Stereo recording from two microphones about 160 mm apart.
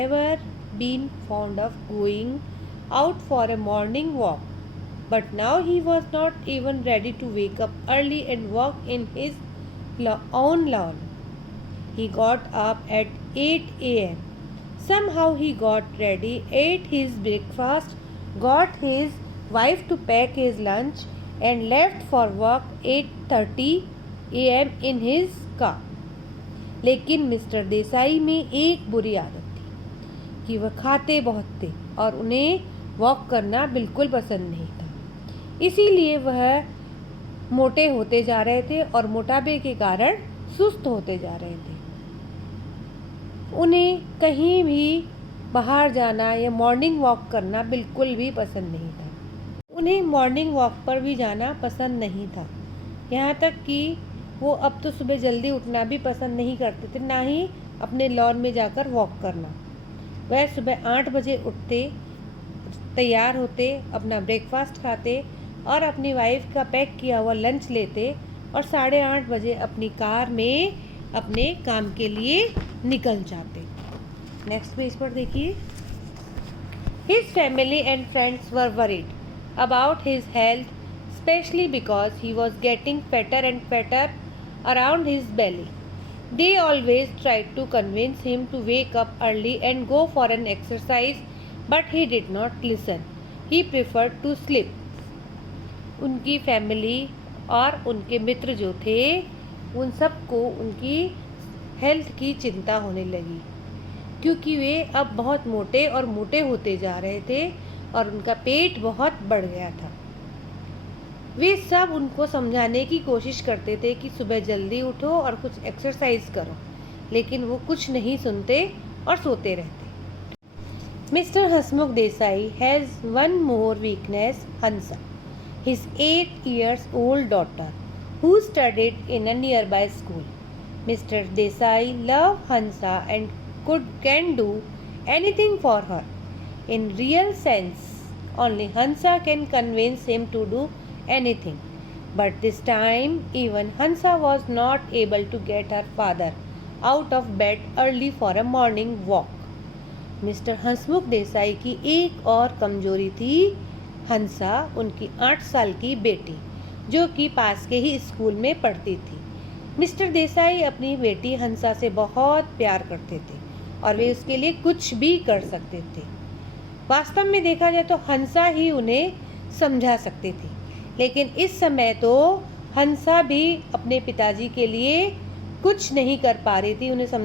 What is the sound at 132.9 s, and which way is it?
A woman's voice, 30° left (ahead or behind).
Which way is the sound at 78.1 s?
25° left (ahead or behind).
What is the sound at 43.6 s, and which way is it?
A woman's voice, 30° left (ahead or behind).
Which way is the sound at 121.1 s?
30° left (ahead or behind).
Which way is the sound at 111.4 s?
30° left (ahead or behind).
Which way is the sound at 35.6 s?
30° left (ahead or behind).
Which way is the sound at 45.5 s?
30° left (ahead or behind).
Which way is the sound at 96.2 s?
35° left (ahead or behind).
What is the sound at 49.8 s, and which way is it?
A woman's voice, 35° left (ahead or behind).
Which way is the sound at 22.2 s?
30° left (ahead or behind).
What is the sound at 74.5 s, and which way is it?
A woman's voice, 45° left (ahead or behind).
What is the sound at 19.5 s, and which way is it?
A woman's voice, 30° left (ahead or behind).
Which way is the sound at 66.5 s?
35° left (ahead or behind).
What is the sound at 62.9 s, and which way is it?
A woman's voice, 40° left (ahead or behind).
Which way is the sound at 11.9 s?
35° left (ahead or behind).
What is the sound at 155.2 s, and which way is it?
A woman's voice, 30° left (ahead or behind).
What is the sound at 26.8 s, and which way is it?
A woman's voice, 30° left (ahead or behind).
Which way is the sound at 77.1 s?
35° left (ahead or behind).